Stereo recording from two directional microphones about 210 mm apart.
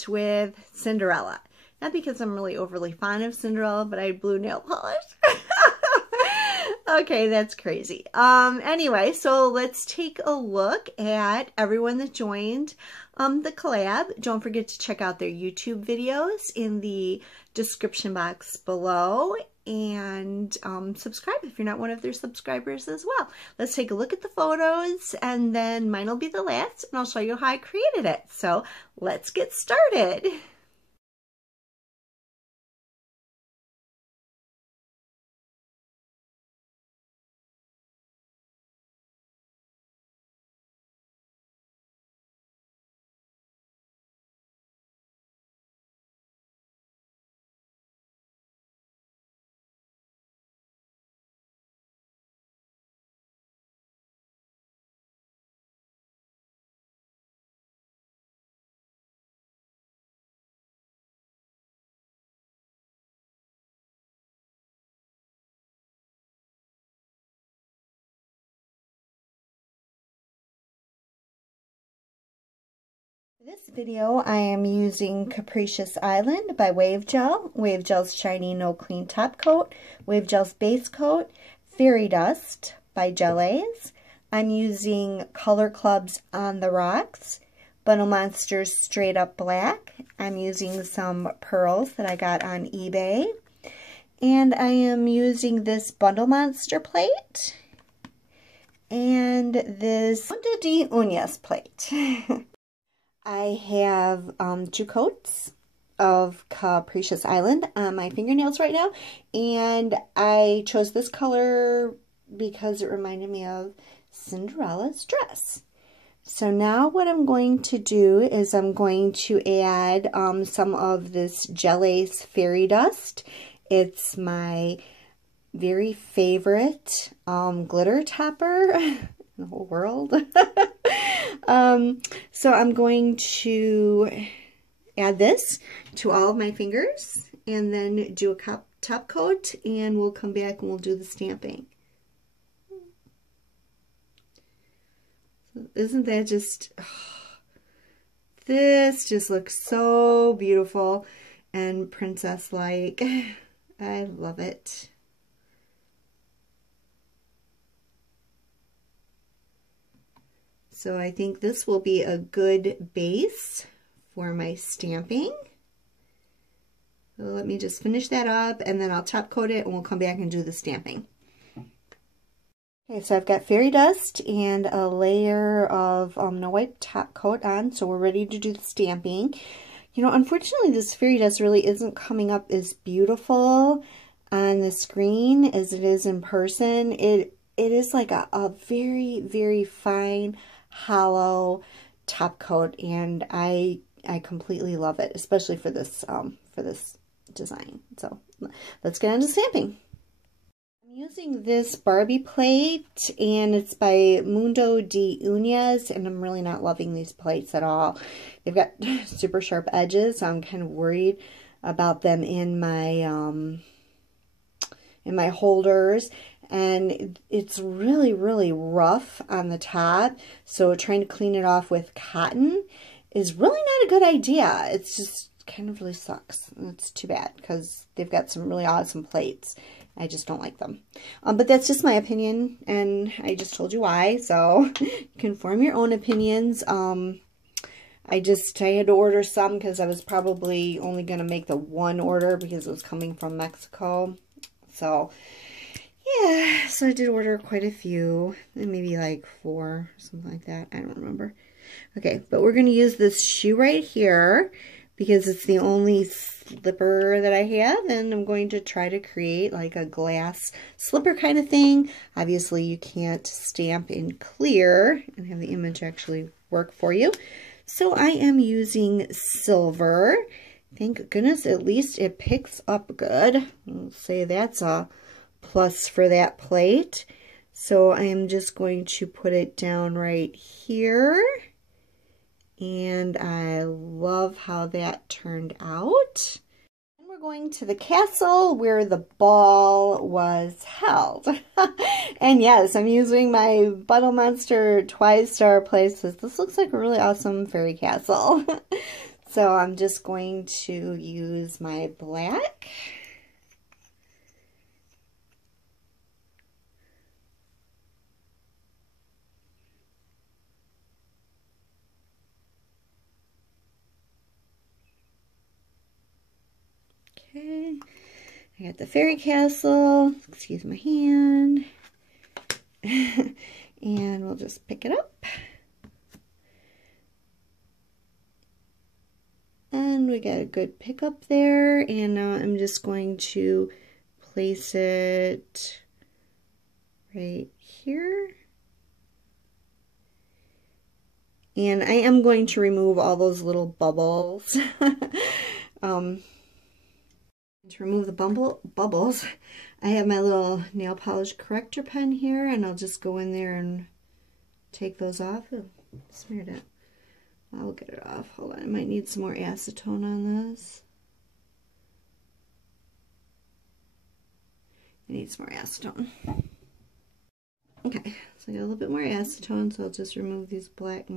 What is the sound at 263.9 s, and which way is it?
Speech, 30° right (ahead or behind).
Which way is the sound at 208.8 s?
25° right (ahead or behind).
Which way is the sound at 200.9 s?
25° right (ahead or behind).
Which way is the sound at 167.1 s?
40° right (ahead or behind).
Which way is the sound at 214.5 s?
25° right (ahead or behind).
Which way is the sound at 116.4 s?
25° right (ahead or behind).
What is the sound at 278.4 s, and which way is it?
Speech, 35° right (ahead or behind).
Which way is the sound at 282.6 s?
30° right (ahead or behind).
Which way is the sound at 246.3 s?
40° right (ahead or behind).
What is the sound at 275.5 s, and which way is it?
Speech, 30° right (ahead or behind).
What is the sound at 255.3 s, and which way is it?
Speech, 35° right (ahead or behind).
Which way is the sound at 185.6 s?
25° right (ahead or behind).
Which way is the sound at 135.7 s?
45° right (ahead or behind).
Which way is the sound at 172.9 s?
20° right (ahead or behind).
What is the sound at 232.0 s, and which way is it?
A woman's voice, 20° right (ahead or behind).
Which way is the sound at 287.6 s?
25° right (ahead or behind).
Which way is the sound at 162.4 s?
40° right (ahead or behind).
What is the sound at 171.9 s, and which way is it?
Tick, 20° right (ahead or behind).